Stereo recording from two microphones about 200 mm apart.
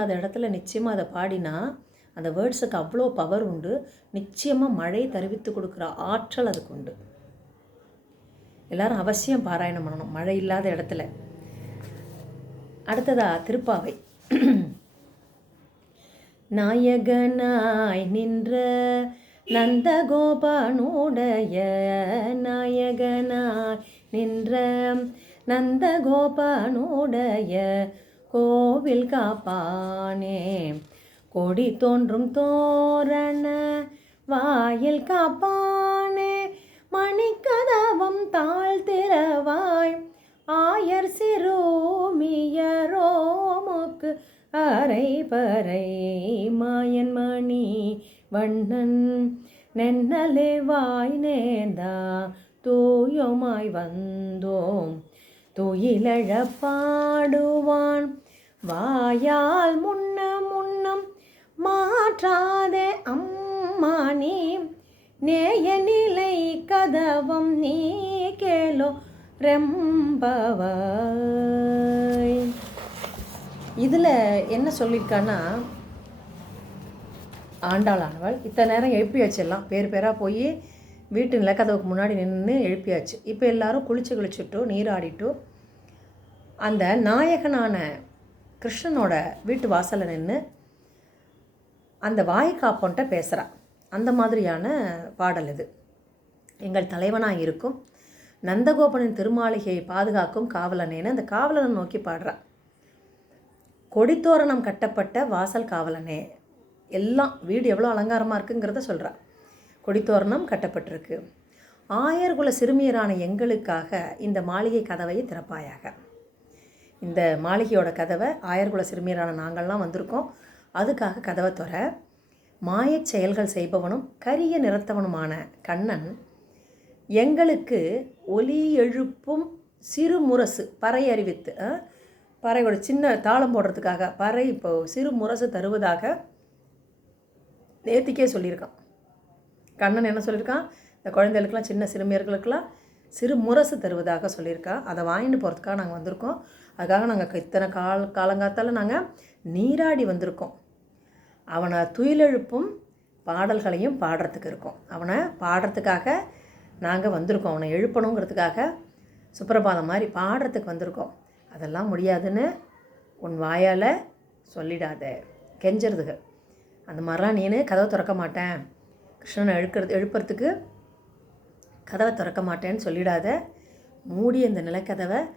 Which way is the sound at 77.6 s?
5° right (ahead or behind).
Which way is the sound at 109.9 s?
5° right (ahead or behind).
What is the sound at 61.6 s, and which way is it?
Female singing, 5° right (ahead or behind).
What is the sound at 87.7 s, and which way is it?
A woman's voice, 5° right (ahead or behind).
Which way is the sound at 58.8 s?
5° right (ahead or behind).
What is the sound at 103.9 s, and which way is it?
A woman's voice, 5° right (ahead or behind).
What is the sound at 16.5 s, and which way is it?
Music, 5° right (ahead or behind).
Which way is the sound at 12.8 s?
5° right (ahead or behind).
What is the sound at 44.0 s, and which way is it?
Female singing, 5° right (ahead or behind).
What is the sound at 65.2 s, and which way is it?
Speech, 5° right (ahead or behind).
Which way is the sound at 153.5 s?
5° right (ahead or behind).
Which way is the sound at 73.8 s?
Centre (ahead or behind).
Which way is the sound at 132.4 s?
Centre (ahead or behind).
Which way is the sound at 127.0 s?
5° right (ahead or behind).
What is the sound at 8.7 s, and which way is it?
Music, 5° right (ahead or behind).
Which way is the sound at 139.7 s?
5° right (ahead or behind).